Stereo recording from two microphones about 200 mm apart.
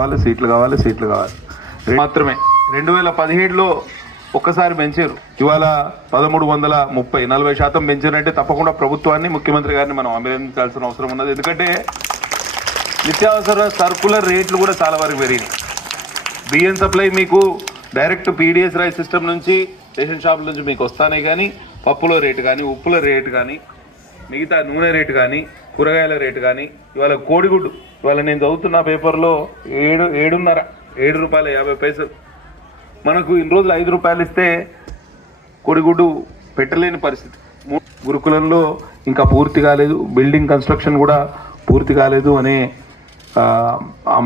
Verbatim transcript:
కావాలి సీట్లు కావాలి సీట్లు కావాలి మాత్రమే. రెండు వేల పదిహేడులో ఒక్కసారి పెంచారు, ఇవాళ పదమూడు వందల ముప్పై నలభై శాతం పెంచారంటే తప్పకుండా ప్రభుత్వాన్ని ముఖ్యమంత్రి గారిని మనం అభినందించాల్సిన అవసరం ఉన్నది. ఎందుకంటే నిత్యావసర సరుకుల రేట్లు కూడా చాలా వరకు పెరిగినాయి. బియ్యం సప్లై మీకు డైరెక్ట్ పీడిఎస్ రైస్ సిస్టమ్ నుంచి రేషన్ షాపుల నుంచి మీకు వస్తానే, కానీ పప్పుల రేటు కానీ ఉప్పుల రేటు కానీ మిగతా నూనె రేటు కానీ కూరగాయల రేటు కానీ ఇవాళ కోడిగుడ్డు ఇవాళ నేను చదువుతున్న పేపర్లో ఏడు ఏడున్నర ఏడు రూపాయల యాభై పైసలు. మనకు ఇన్ని రోజులు ఐదు రూపాయలు ఇస్తే కోడిగుడ్డు పెట్టలేని పరిస్థితి. గురుకులంలో ఇంకా పూర్తి కాలేదు, బిల్డింగ్ కన్స్ట్రక్షన్ కూడా పూర్తి కాలేదు అనే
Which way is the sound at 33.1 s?
45° left (ahead or behind).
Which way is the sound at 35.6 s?
15° right (ahead or behind).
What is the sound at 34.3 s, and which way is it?
Speech, centre (ahead or behind).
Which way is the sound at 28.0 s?
40° left (ahead or behind).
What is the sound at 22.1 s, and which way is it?
A man's voice, 35° left (ahead or behind).